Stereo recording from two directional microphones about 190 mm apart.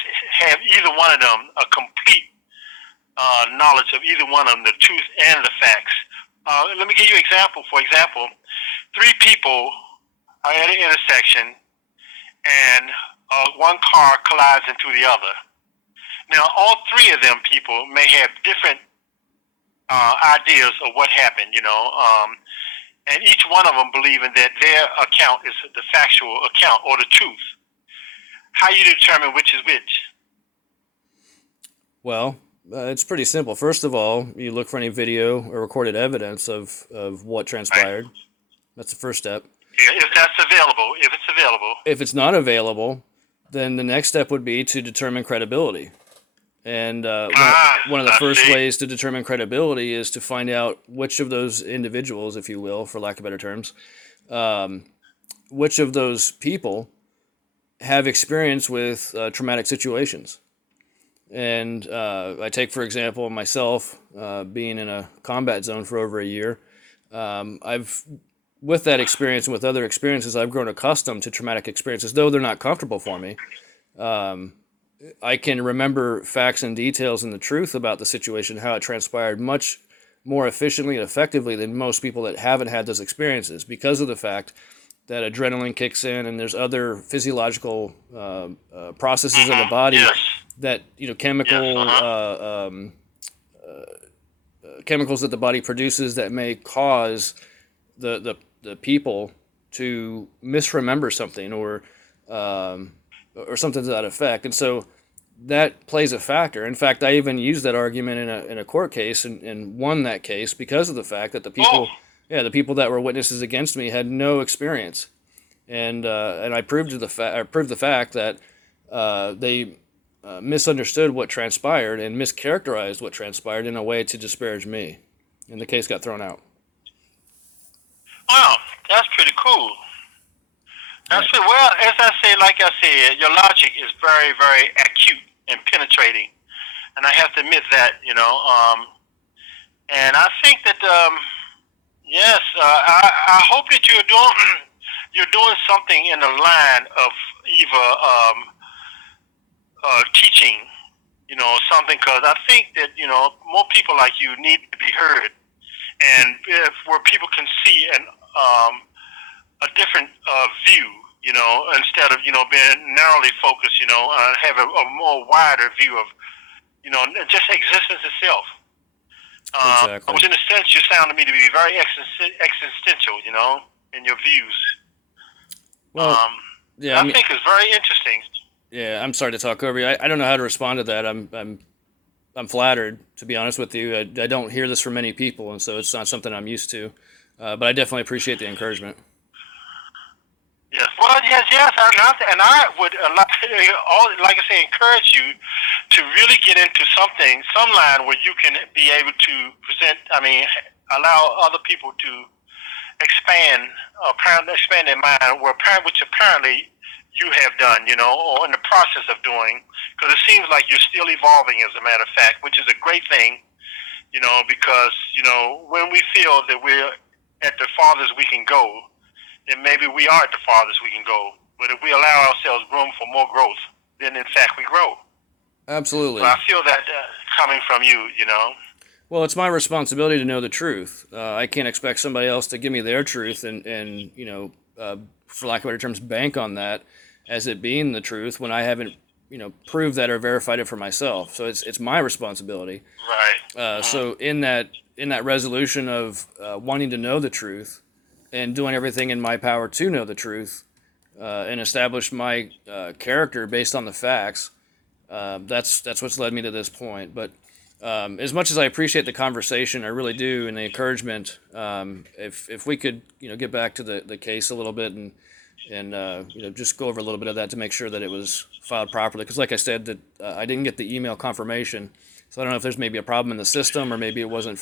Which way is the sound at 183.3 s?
10° left (ahead or behind).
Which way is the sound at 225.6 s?
15° left (ahead or behind).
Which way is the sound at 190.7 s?
50° left (ahead or behind).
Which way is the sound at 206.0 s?
55° left (ahead or behind).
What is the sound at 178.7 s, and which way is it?
Speech, 5° right (ahead or behind).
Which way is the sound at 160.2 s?
50° left (ahead or behind).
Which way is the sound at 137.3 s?
55° left (ahead or behind).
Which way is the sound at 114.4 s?
10° left (ahead or behind).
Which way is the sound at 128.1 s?
55° left (ahead or behind).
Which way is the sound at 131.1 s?
55° left (ahead or behind).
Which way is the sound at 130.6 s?
60° left (ahead or behind).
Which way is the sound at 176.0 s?
50° left (ahead or behind).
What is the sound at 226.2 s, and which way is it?
Speech, 55° left (ahead or behind).